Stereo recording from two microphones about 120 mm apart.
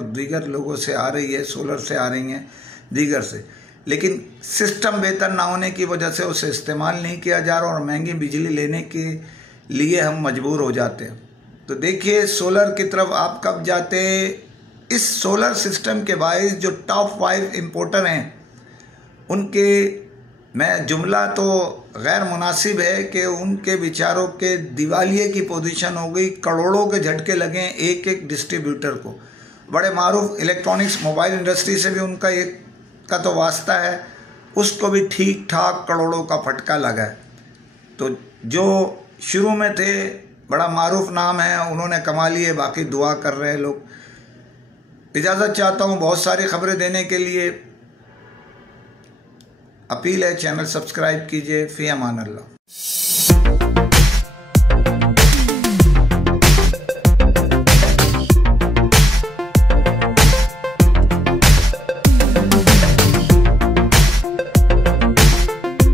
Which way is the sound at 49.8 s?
60° right (ahead or behind).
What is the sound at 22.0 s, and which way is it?
Speech, 55° right (ahead or behind).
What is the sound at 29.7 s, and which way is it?
A man's voice, 55° right (ahead or behind).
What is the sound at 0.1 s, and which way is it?
A man's voice, 55° right (ahead or behind).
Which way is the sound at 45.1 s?
60° right (ahead or behind).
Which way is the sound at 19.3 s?
55° right (ahead or behind).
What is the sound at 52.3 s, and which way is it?
Music, centre (ahead or behind).